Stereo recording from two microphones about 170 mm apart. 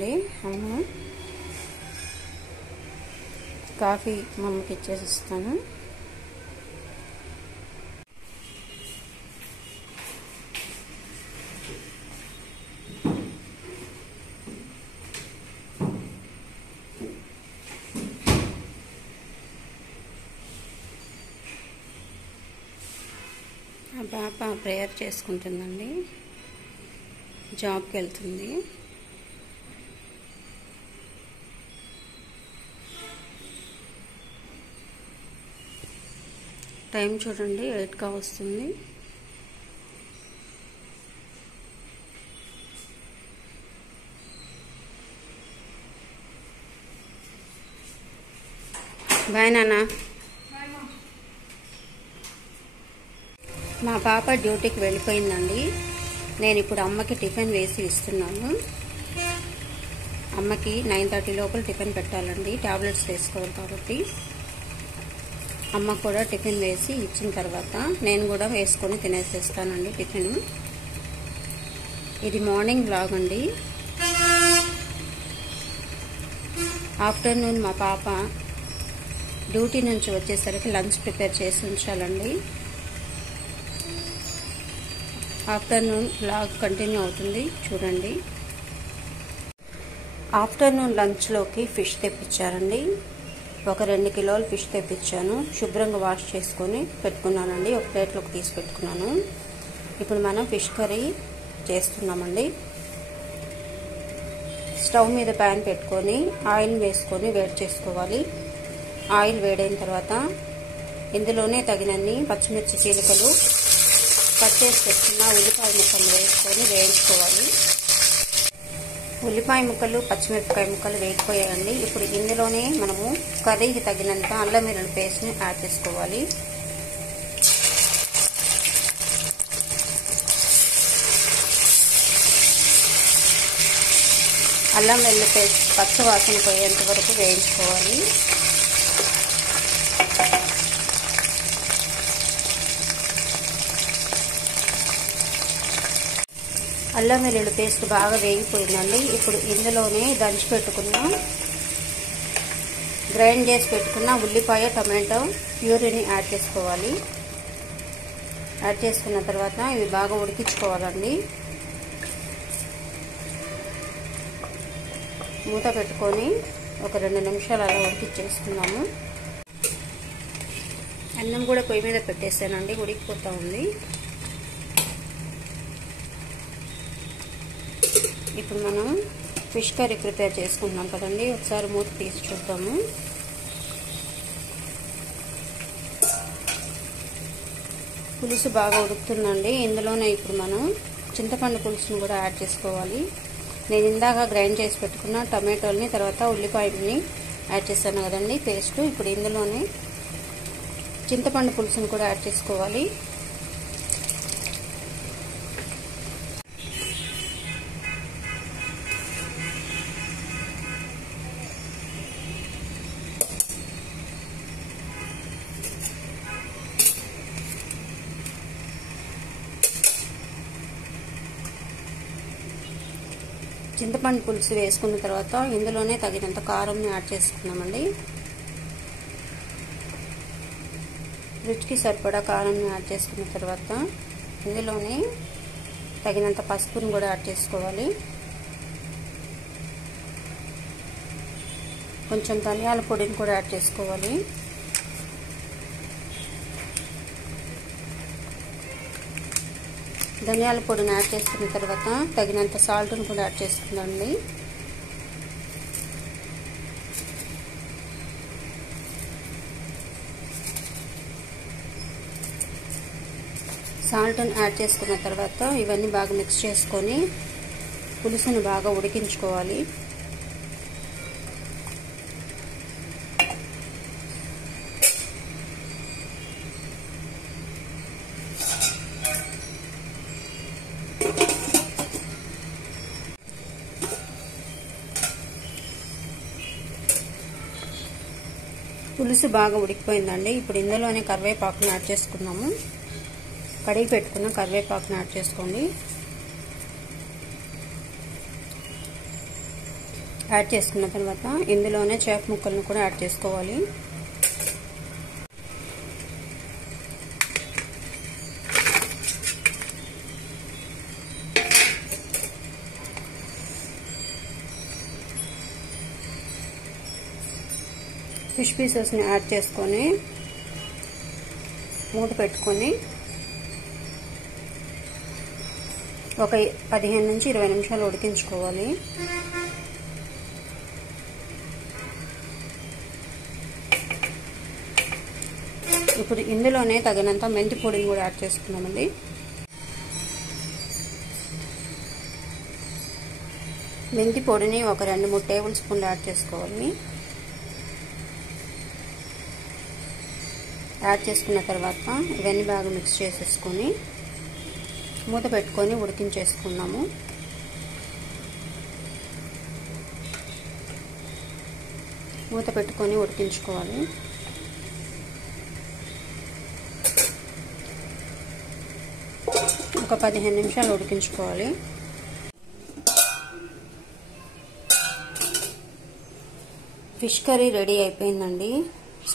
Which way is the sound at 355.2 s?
5° right (ahead or behind).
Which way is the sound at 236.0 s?
10° right (ahead or behind).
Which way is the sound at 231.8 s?
10° right (ahead or behind).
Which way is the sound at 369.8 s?
10° right (ahead or behind).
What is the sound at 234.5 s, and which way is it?
A woman's voice, centre (ahead or behind).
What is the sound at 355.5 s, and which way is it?
A woman's voice, 10° right (ahead or behind).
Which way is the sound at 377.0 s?
10° right (ahead or behind).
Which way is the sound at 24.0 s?
5° left (ahead or behind).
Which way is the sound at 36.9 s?
Centre (ahead or behind).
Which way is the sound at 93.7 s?
5° right (ahead or behind).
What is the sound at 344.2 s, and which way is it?
Speech, centre (ahead or behind).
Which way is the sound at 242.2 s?
Centre (ahead or behind).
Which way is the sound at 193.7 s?
Centre (ahead or behind).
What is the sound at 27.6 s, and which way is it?
A woman's voice, centre (ahead or behind).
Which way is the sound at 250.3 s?
5° left (ahead or behind).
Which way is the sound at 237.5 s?
10° right (ahead or behind).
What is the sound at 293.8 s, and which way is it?
Speech, 5° right (ahead or behind).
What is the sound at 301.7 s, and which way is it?
A woman's voice, 10° right (ahead or behind).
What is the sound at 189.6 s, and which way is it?
Speech, centre (ahead or behind).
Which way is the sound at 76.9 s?
5° right (ahead or behind).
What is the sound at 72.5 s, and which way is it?
A woman's voice, 5° right (ahead or behind).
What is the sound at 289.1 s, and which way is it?
A woman's voice, 15° right (ahead or behind).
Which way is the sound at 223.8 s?
10° right (ahead or behind).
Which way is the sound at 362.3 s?
10° right (ahead or behind).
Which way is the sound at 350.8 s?
10° right (ahead or behind).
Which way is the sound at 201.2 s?
5° right (ahead or behind).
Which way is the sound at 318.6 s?
15° right (ahead or behind).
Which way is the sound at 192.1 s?
5° right (ahead or behind).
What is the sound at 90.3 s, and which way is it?
A woman's voice, centre (ahead or behind).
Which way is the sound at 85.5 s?
5° right (ahead or behind).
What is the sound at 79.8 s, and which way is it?
A woman's voice, 5° right (ahead or behind).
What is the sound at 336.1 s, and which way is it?
Speech, 10° right (ahead or behind).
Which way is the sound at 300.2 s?
5° right (ahead or behind).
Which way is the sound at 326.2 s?
15° right (ahead or behind).